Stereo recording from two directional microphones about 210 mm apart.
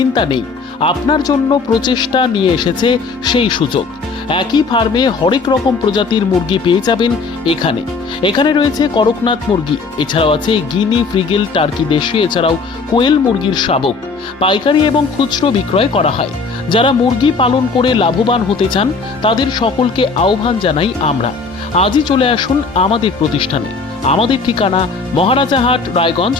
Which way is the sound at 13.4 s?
20° left (ahead or behind).